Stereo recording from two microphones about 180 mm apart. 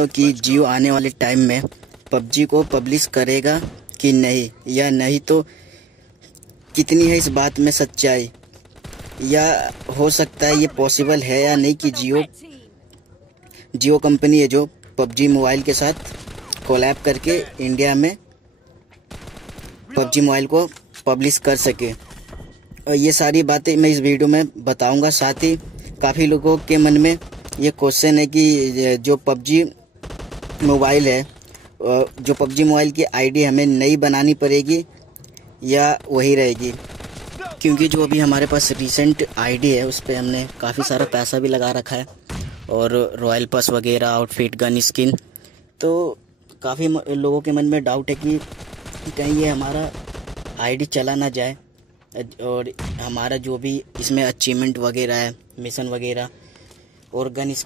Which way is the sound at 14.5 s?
40° right (ahead or behind).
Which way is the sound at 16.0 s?
Centre (ahead or behind).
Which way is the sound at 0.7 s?
70° right (ahead or behind).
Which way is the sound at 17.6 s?
40° right (ahead or behind).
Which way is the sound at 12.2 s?
Centre (ahead or behind).